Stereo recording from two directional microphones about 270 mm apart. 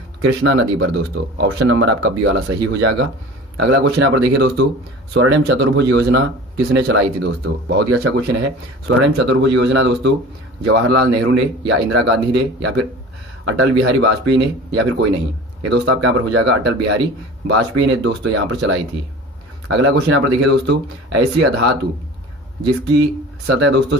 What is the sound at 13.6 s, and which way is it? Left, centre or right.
Speech, right.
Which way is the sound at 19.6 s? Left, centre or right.
Right.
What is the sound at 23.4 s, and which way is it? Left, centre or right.
Speech, right.